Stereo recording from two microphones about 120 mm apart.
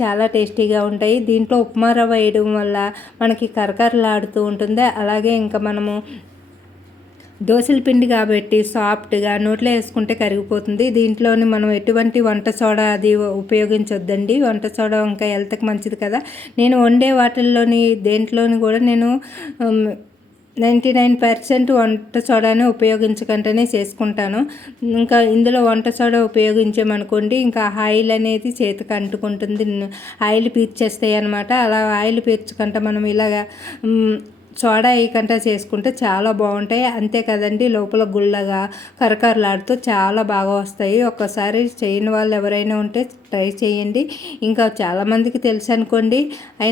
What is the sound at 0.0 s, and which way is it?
A woman's voice, 20° left (ahead or behind).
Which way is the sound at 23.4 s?
20° left (ahead or behind).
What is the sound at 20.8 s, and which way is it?
A woman's voice, 20° left (ahead or behind).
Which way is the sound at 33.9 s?
15° left (ahead or behind).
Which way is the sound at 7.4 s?
15° left (ahead or behind).